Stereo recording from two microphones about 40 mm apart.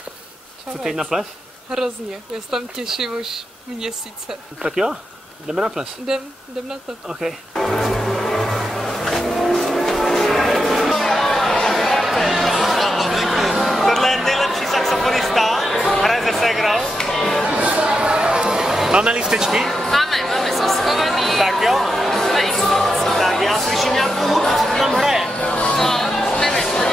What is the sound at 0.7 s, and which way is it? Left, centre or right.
Speech, centre.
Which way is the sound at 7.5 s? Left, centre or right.
Centre.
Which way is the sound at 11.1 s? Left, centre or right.
Centre.